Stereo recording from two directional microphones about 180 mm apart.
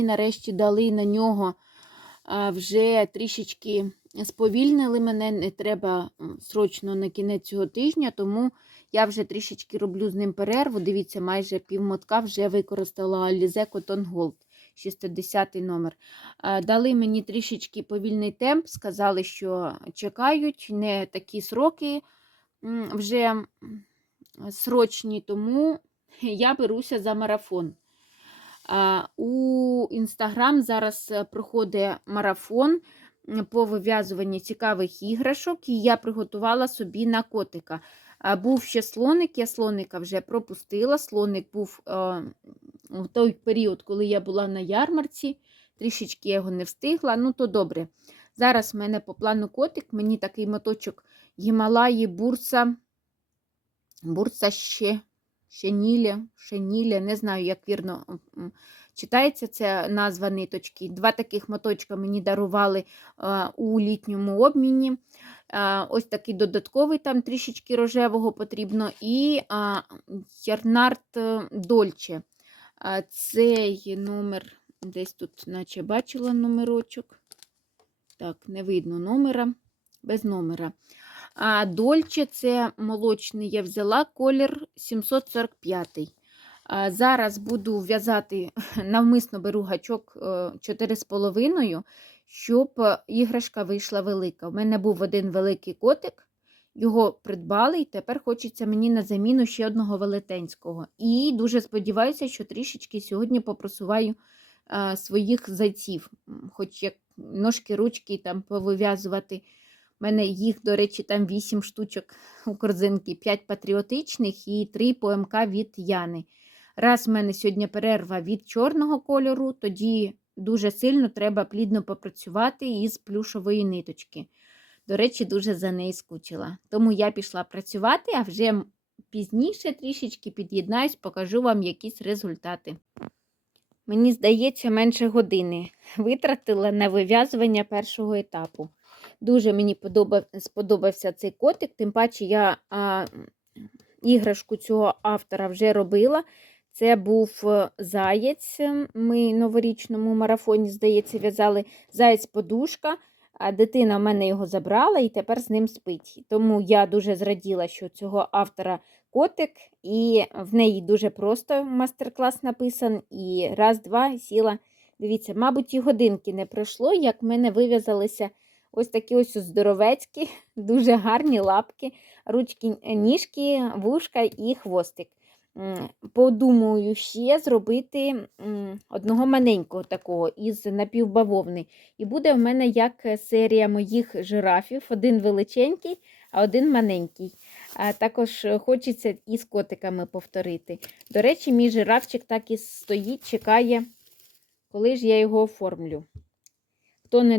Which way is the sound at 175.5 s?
15° right (ahead or behind).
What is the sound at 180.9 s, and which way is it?
Speech, 30° left (ahead or behind).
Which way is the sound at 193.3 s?
40° left (ahead or behind).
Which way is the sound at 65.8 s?
15° right (ahead or behind).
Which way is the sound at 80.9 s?
15° right (ahead or behind).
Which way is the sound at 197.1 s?
30° left (ahead or behind).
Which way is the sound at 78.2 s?
35° right (ahead or behind).